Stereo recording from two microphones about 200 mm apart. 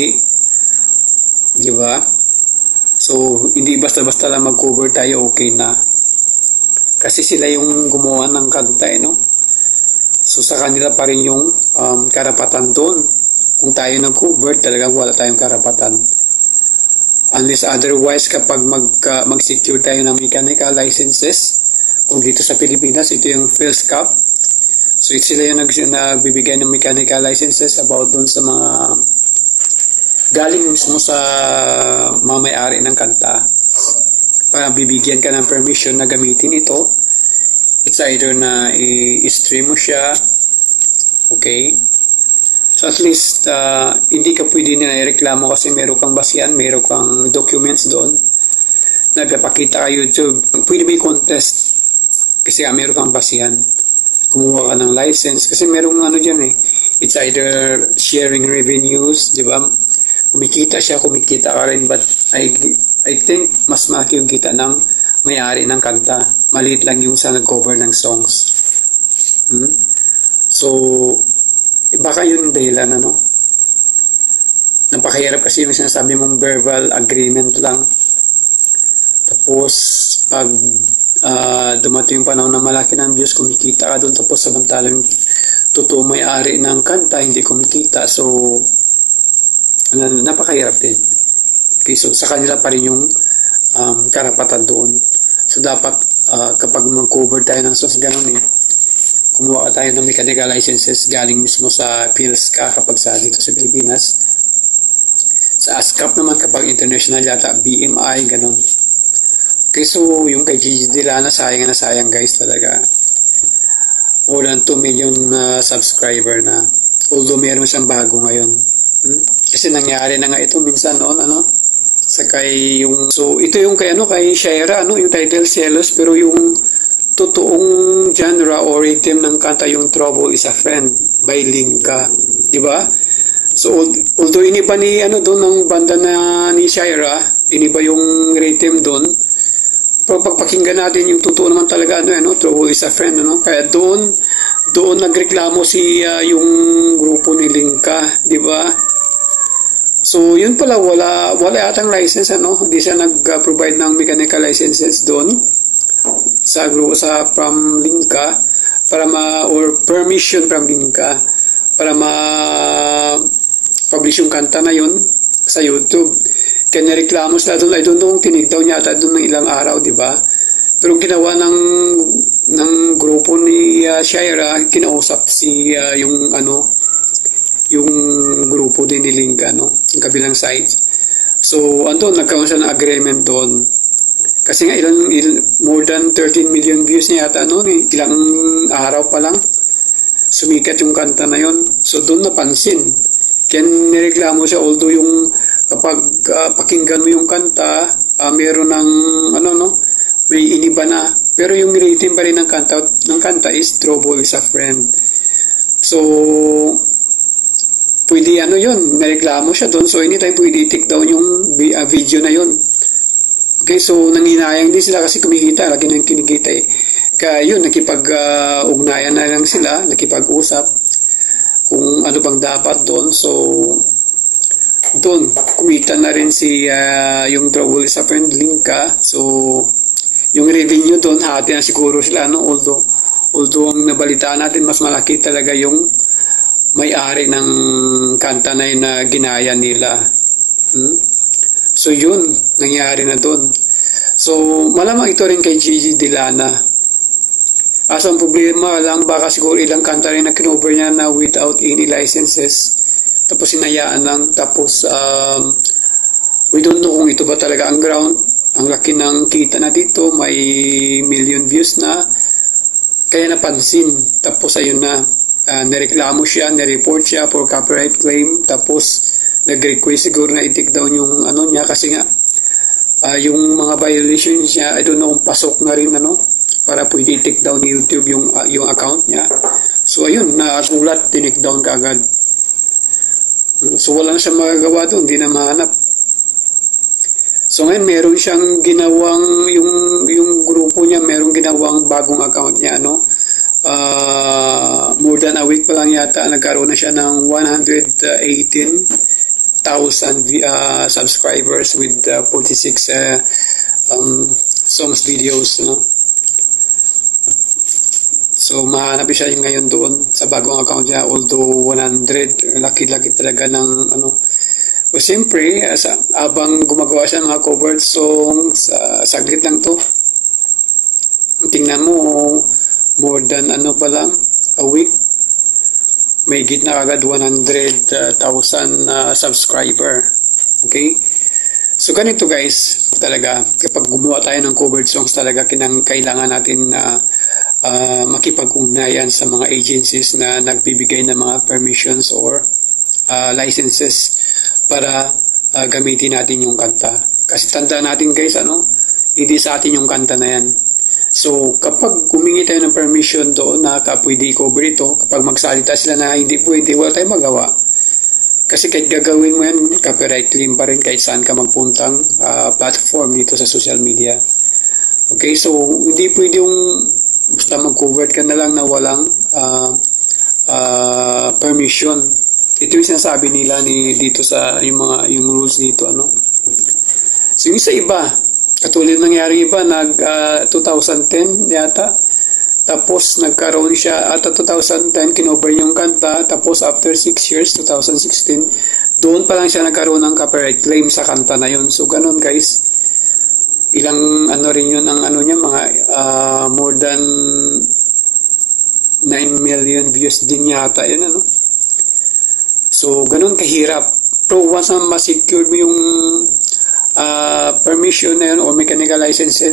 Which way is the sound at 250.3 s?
15° left (ahead or behind).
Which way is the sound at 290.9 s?
10° left (ahead or behind).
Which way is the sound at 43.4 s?
10° left (ahead or behind).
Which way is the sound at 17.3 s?
15° left (ahead or behind).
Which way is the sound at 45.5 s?
10° left (ahead or behind).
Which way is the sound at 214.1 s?
20° left (ahead or behind).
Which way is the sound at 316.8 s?
15° left (ahead or behind).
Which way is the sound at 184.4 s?
15° left (ahead or behind).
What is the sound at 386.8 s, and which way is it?
A man's voice, 15° left (ahead or behind).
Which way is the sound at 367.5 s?
10° left (ahead or behind).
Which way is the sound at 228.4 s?
15° left (ahead or behind).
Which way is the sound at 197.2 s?
15° left (ahead or behind).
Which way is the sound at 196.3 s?
15° left (ahead or behind).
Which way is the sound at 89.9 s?
15° left (ahead or behind).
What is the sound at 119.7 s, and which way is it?
Speech, 15° left (ahead or behind).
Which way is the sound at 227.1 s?
15° left (ahead or behind).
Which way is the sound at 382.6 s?
10° left (ahead or behind).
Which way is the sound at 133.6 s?
Centre (ahead or behind).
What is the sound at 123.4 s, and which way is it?
Speech, 15° left (ahead or behind).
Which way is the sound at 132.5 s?
15° left (ahead or behind).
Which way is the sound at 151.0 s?
15° left (ahead or behind).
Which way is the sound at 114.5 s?
15° left (ahead or behind).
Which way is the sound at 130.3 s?
15° left (ahead or behind).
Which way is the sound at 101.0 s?
15° left (ahead or behind).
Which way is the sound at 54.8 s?
15° left (ahead or behind).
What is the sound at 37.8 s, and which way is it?
Cricket, 15° left (ahead or behind).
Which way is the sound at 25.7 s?
10° left (ahead or behind).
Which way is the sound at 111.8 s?
15° left (ahead or behind).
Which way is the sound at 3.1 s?
Centre (ahead or behind).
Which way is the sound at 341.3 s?
10° left (ahead or behind).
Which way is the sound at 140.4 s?
10° left (ahead or behind).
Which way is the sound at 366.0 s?
15° left (ahead or behind).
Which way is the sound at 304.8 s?
15° left (ahead or behind).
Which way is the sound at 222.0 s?
15° left (ahead or behind).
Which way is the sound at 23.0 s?
15° left (ahead or behind).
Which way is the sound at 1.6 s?
15° left (ahead or behind).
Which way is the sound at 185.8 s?
15° left (ahead or behind).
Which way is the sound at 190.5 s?
5° left (ahead or behind).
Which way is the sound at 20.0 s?
15° left (ahead or behind).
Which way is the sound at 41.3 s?
15° left (ahead or behind).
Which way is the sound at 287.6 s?
5° left (ahead or behind).